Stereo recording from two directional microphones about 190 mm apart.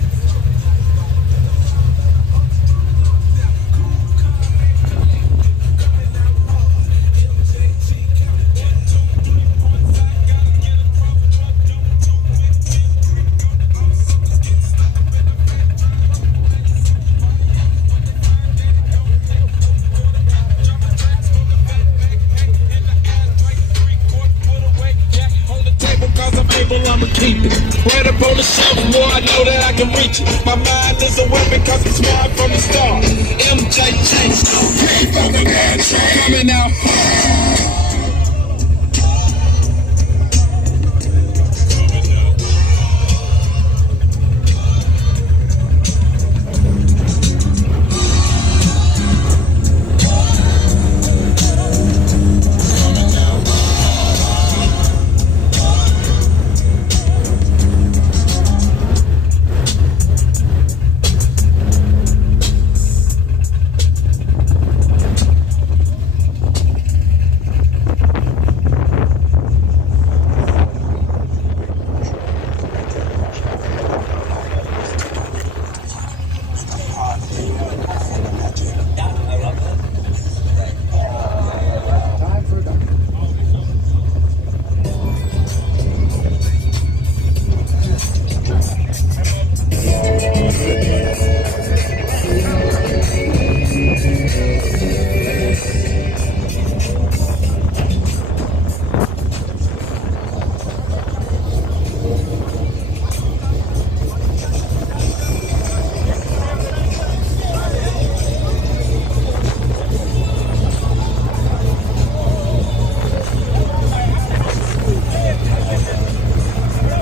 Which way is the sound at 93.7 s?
55° left (ahead or behind).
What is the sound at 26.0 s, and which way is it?
Music, 40° left (ahead or behind).